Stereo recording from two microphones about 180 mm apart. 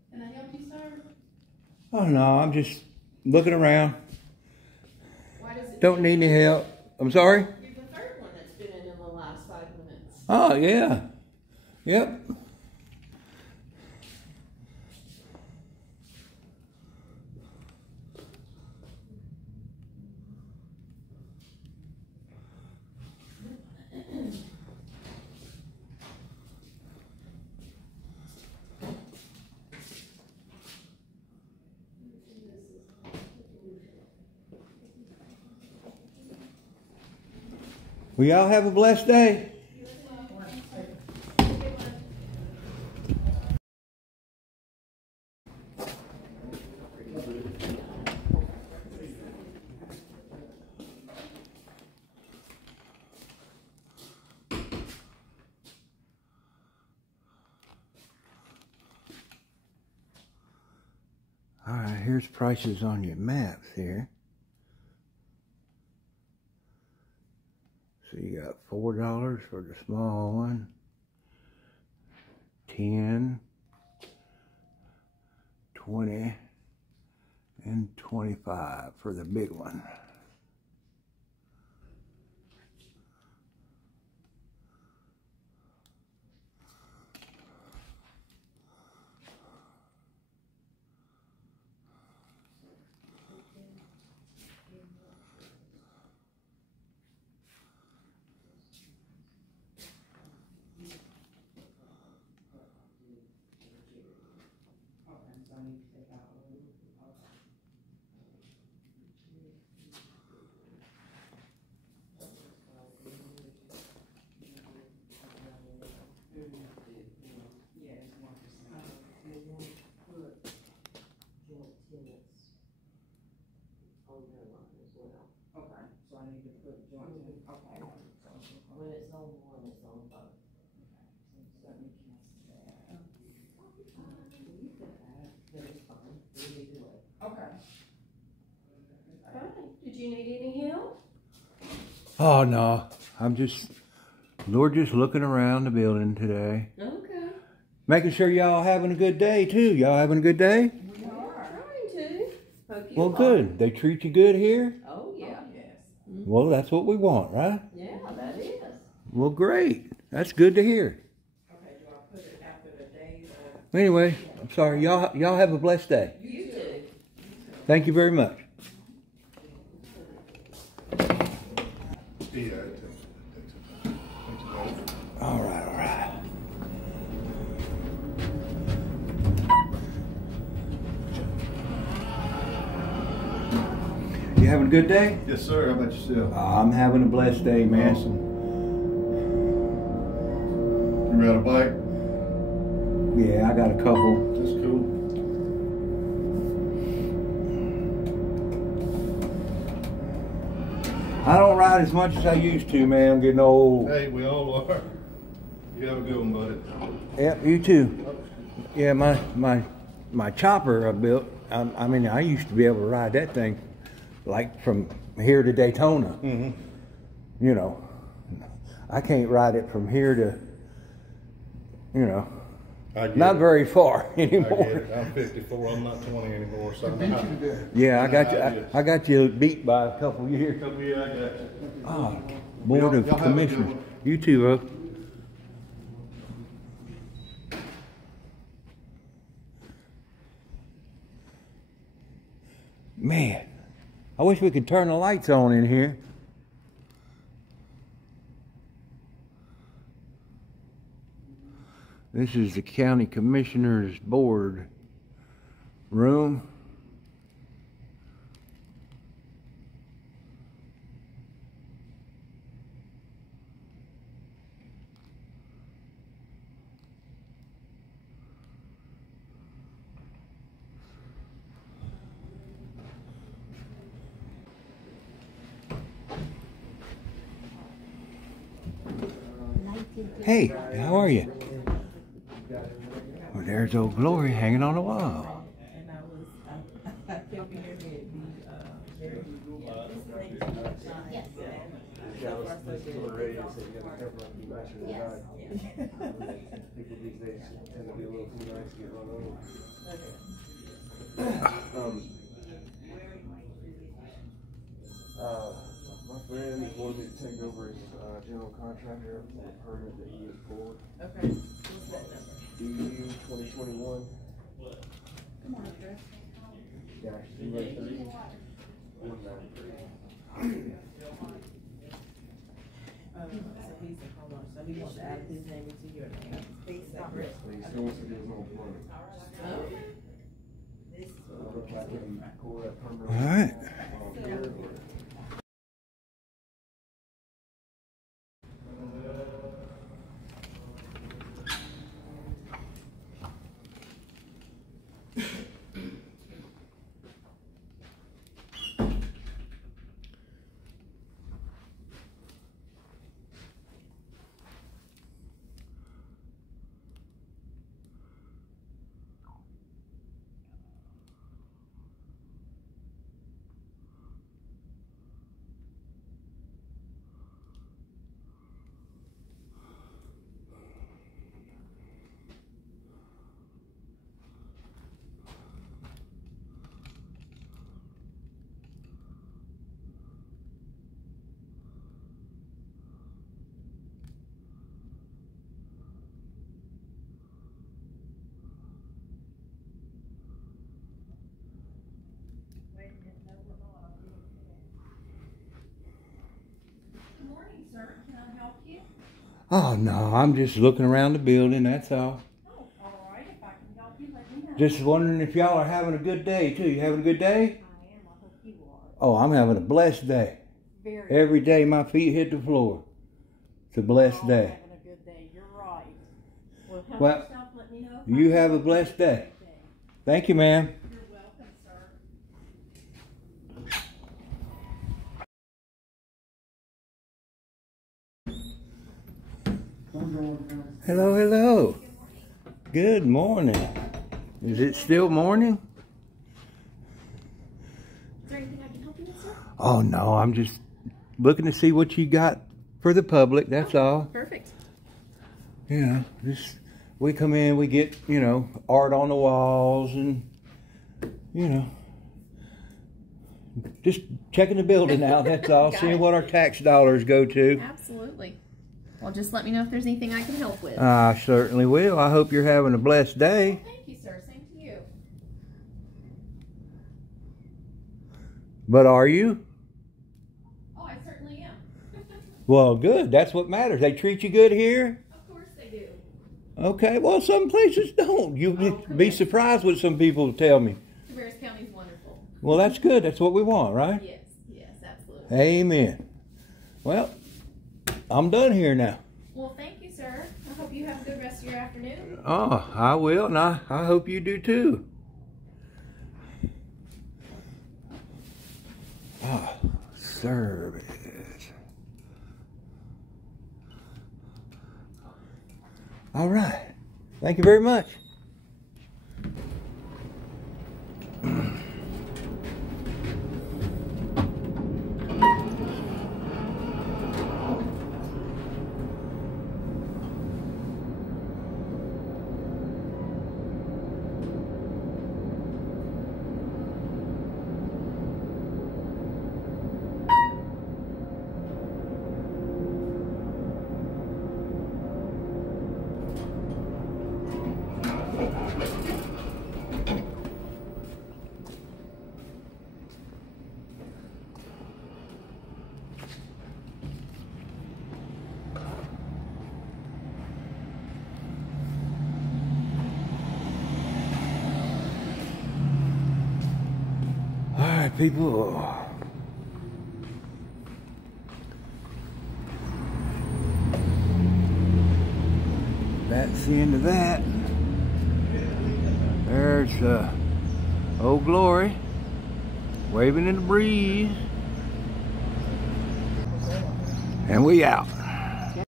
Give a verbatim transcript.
Can I help you, sir? Oh, no, I'm just looking around. Why does it Don't need any help. I'm sorry? You're the third one that's been in in the last five minutes. Oh, yeah. Yep. Well, y'all have a blessed day. All right, here's prices on your maps here. So you got four dollars for the small one, ten, twenty, and twenty-five for the big one. Okay, so I need to put joint in. Okay. When it's on one, it's on both. Okay. So let me cancel that. That is fine. We need to wait. Okay. Okay. Did you need any help? Oh no. I'm just Lord just looking around the building today. Okay. Making sure y'all having a good day too. Y'all having a good day? We are trying to. Hope you well are. Good. They treat you good here? Oh yeah. Well, that's what we want, right? Yeah, that is. Well, great. That's good to hear. Okay, do I put it after the days? Or... Anyway, I'm sorry. Y'all y'all have a blessed day. You too. Thank you very much. Yeah, it takes, it takes, it takes a minute. All right, all right. You having a good day? Yes, sir. How about yourself? Uh, I'm having a blessed day, man. Awesome. You ride a bike? Yeah, I got a couple. That's cool. I don't ride as much as I used to, man. I'm getting old. Hey, we all are. You have a good one, buddy. Yep, you too. Yeah, my my my chopper I built. I, I mean, I used to be able to ride that thing, like from here to Daytona. Mm-hmm. You know, I can't ride it from here to, you know, not it. very far anymore. I get it. I'm fifty-four. I'm not twenty anymore. So I'm not, yeah, I got you. I, I got you beat by a couple years. A couple years, I got you. Oh, Board of Commissioners. You too, bro. Man, I wish we could turn the lights on in here. This is the County Commissioners Board room. Hey, how are you? Well, there's old Glory hanging on the wall. And I was, I, I kept hearing it be, uh, very, yes. People these days tend to be a little too nice to get run over. Um, Uh, my friend is wanted me to take over his uh, general contractor for a permit that he has pulled. Okay. What's that number? D U twenty twenty-one. Come on, Chris. Dash zero three one nine three. Um, so he's a homeowner, so he wants to add his name into your name. He's separate. So he still wants to do his own plumbing. Oh. So it looks like he can pull that permit. All right. Um, here, or Sir, can I help you? Oh, no, I'm just looking around the building, that's all. Oh, all right. If I can help you, let me know. Just wondering if y'all are having a good day, too. You having a good day? I am. I hope you are. Oh, I'm having a blessed day. Very Every good. day my feet hit the floor. It's a blessed oh, day. I'm having a good day. You're right. Well, help well yourself. Let me know. You have a blessed day. day. Thank you, ma'am. Hello, hello. Good morning. Is it still morning? Is there anything I can help you with, sir? Oh, no. I'm just looking to see what you got for the public. That's oh, all. Perfect. You know, just we come in, we get, you know, art on the walls and, you know, just checking the building out. That's all. Seeing it. What our tax dollars go to. Absolutely. Well, just let me know if there's anything I can help with. I certainly will. I hope you're having a blessed day. Well, thank you, sir. Same to you. But are you? Oh, I certainly am. Well, good. That's what matters. They treat you good here? Of course they do. Okay. Well, some places don't. You'll oh, be surprised what some people tell me. Cabarrus County is wonderful. Well, that's good. That's what we want, right? Yes. Yes, absolutely. Amen. Well, I'm done here now. Well, thank you, sir. I hope you have a good rest of your afternoon. Oh, I will, and I, I hope you do too. Ah, oh, service. All right. Thank you very much. People, that's the end of that. There's uh, Old Glory waving in the breeze, and we out.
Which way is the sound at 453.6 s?
45° left (ahead or behind).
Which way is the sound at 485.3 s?
25° left (ahead or behind).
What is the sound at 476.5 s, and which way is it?
Speech, 40° left (ahead or behind).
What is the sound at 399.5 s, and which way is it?
Speech, 25° left (ahead or behind).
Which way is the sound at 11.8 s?
30° right (ahead or behind).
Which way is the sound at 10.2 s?
25° right (ahead or behind).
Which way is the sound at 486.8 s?
35° left (ahead or behind).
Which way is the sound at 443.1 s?
5° left (ahead or behind).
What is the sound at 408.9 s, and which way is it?
A man's voice, 40° left (ahead or behind).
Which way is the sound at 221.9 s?
10° left (ahead or behind).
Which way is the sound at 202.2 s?
30° left (ahead or behind).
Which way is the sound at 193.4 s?
10° left (ahead or behind).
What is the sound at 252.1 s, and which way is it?
Speech, 5° left (ahead or behind).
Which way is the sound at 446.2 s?
20° left (ahead or behind).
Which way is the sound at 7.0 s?
Centre (ahead or behind).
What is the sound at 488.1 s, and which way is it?
Speech, 35° left (ahead or behind).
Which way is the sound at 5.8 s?
10° left (ahead or behind).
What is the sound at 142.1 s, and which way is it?
Speech, 35° left (ahead or behind).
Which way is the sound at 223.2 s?
Centre (ahead or behind).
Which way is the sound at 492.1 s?
5° left (ahead or behind).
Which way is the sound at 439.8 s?
15° left (ahead or behind).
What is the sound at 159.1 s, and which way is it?
Speech, 15° right (ahead or behind).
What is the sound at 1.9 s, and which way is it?
Speech, 55° left (ahead or behind).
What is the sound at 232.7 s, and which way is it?
A man's voice, 45° left (ahead or behind).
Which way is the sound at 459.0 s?
15° left (ahead or behind).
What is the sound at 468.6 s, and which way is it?
Speech, 15° left (ahead or behind).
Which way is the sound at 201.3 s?
10° left (ahead or behind).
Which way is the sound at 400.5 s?
35° left (ahead or behind).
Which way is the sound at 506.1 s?
20° left (ahead or behind).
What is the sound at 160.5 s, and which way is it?
Speech, 20° right (ahead or behind).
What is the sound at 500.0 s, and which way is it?
Whispering, 15° left (ahead or behind).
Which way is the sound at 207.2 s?
15° left (ahead or behind).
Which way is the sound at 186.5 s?
15° left (ahead or behind).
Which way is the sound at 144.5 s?
10° left (ahead or behind).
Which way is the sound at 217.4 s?
15° left (ahead or behind).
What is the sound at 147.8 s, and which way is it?
A man's voice, 20° left (ahead or behind).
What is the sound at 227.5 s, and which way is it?
A man's voice, 15° left (ahead or behind).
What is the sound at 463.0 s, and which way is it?
Speech, 15° left (ahead or behind).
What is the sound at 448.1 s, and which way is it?
Speech, 10° left (ahead or behind).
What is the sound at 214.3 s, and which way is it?
Speech, 10° left (ahead or behind).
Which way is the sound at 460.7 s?
15° left (ahead or behind).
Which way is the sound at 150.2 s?
10° left (ahead or behind).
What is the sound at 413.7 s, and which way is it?
A man's voice, 50° left (ahead or behind).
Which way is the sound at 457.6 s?
25° left (ahead or behind).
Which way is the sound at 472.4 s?
40° left (ahead or behind).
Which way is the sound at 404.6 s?
30° left (ahead or behind).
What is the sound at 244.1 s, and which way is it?
Speech, 40° left (ahead or behind).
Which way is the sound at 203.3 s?
20° left (ahead or behind).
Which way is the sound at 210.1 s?
15° right (ahead or behind).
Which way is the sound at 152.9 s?
30° right (ahead or behind).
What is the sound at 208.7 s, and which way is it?
Speech, 5° left (ahead or behind).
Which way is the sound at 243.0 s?
35° left (ahead or behind).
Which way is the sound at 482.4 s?
30° left (ahead or behind).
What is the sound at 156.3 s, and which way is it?
Speech, 35° right (ahead or behind).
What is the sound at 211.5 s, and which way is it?
A man's voice, 20° right (ahead or behind).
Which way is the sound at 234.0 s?
10° left (ahead or behind).